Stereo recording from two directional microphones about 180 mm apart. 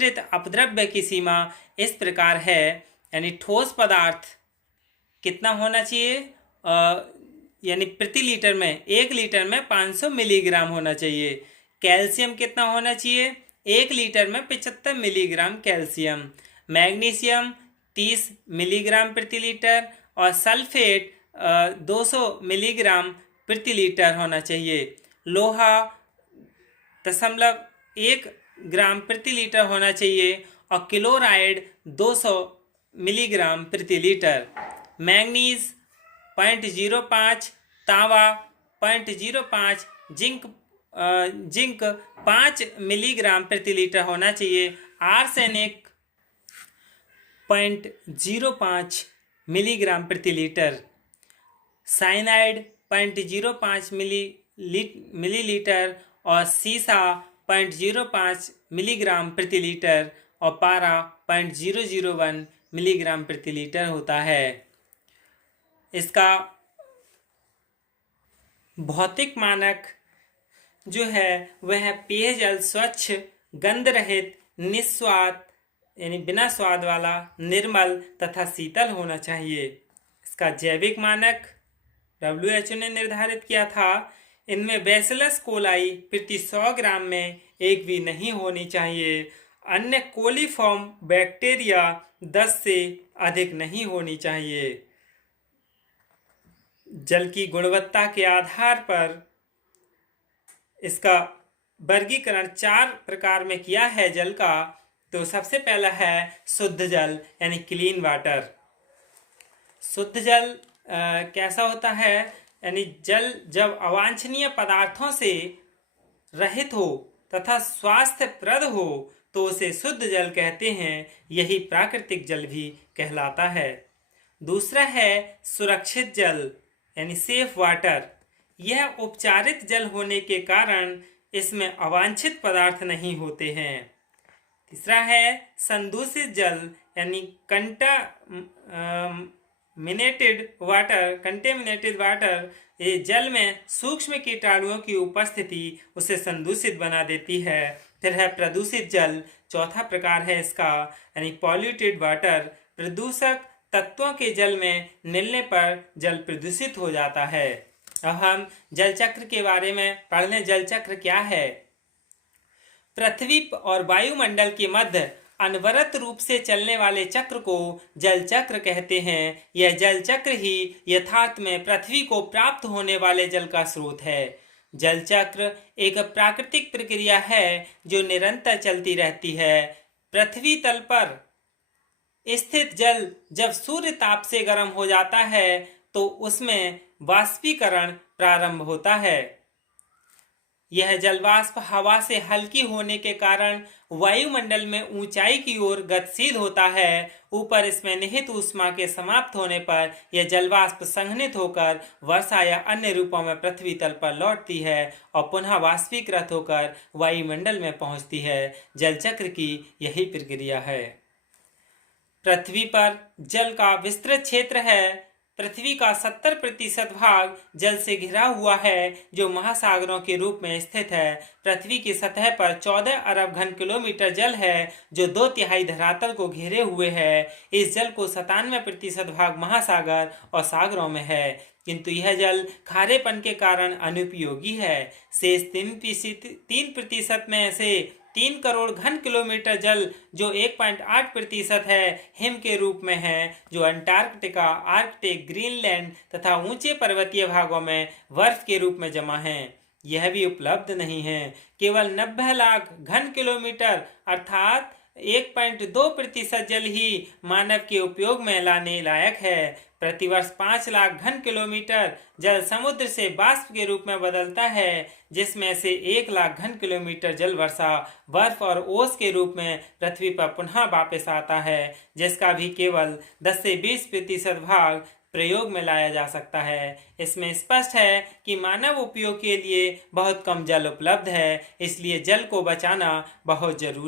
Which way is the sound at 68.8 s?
40° left (ahead or behind).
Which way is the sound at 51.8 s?
45° left (ahead or behind).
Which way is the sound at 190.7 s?
40° left (ahead or behind).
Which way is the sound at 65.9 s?
45° left (ahead or behind).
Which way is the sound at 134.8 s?
45° left (ahead or behind).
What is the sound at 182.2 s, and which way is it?
Speech, 40° left (ahead or behind).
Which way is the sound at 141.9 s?
40° left (ahead or behind).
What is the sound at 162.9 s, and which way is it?
Speech, 40° left (ahead or behind).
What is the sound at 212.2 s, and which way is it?
Speech, 40° left (ahead or behind).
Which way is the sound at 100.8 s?
45° left (ahead or behind).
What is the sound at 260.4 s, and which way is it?
Speech, 40° left (ahead or behind).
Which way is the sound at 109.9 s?
45° left (ahead or behind).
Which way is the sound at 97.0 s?
45° left (ahead or behind).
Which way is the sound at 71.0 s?
40° left (ahead or behind).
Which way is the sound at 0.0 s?
45° left (ahead or behind).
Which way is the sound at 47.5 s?
45° left (ahead or behind).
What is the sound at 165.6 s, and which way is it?
Speech, 40° left (ahead or behind).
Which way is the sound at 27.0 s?
45° left (ahead or behind).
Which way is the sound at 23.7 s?
45° left (ahead or behind).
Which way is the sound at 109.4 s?
45° left (ahead or behind).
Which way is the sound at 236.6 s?
40° left (ahead or behind).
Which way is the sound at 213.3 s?
40° left (ahead or behind).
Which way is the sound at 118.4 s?
45° left (ahead or behind).